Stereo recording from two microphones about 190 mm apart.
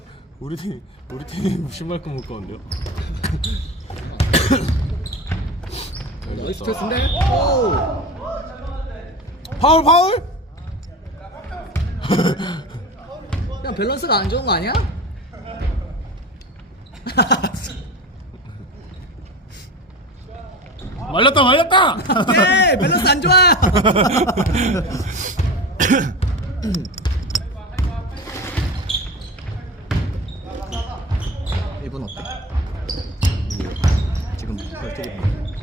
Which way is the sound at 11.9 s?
25° left (ahead or behind).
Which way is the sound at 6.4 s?
60° left (ahead or behind).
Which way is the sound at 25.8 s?
40° right (ahead or behind).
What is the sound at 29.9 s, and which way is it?
Basketball bounce, centre (ahead or behind).